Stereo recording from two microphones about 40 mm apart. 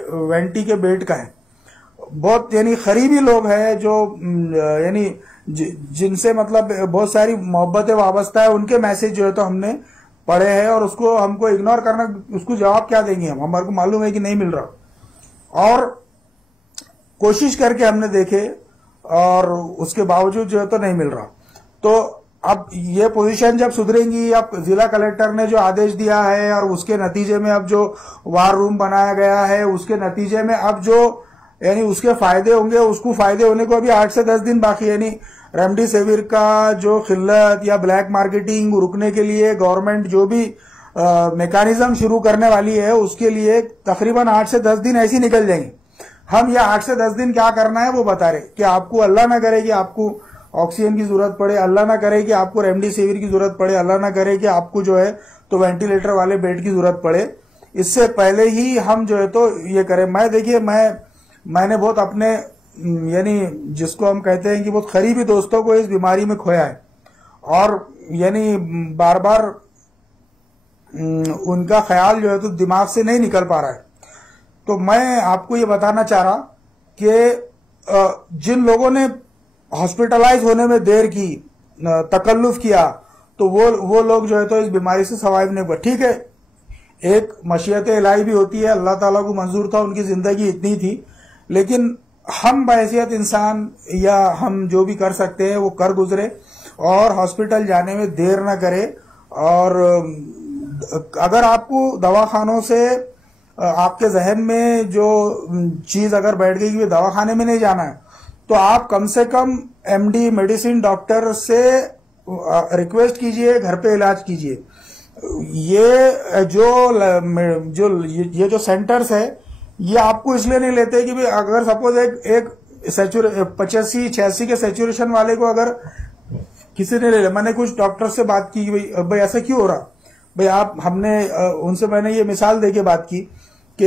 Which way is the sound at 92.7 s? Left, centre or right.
Centre.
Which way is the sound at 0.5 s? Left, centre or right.
Centre.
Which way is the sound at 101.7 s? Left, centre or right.
Centre.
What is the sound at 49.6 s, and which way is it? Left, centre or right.
Speech, centre.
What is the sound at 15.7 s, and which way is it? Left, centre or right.
A man's voice, centre.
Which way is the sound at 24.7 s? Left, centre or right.
Right.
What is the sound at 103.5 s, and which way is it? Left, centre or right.
A man's voice, centre.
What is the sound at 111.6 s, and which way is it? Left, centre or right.
A man's voice, centre.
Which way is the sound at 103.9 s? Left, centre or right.
Centre.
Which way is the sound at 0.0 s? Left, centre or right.
Centre.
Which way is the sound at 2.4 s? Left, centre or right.
Centre.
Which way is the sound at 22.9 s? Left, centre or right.
Centre.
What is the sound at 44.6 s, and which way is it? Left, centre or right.
Speech, centre.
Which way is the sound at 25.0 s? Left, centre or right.
Centre.